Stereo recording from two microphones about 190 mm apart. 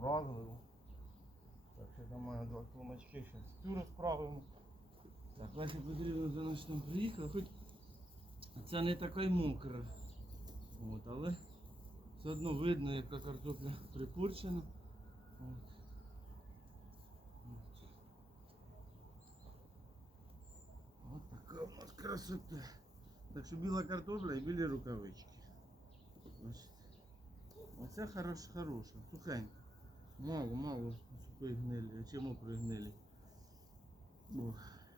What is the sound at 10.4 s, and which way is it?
Bird, 25° right (ahead or behind).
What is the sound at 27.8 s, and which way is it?
Speech, 15° right (ahead or behind).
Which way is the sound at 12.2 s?
25° right (ahead or behind).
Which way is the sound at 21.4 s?
20° right (ahead or behind).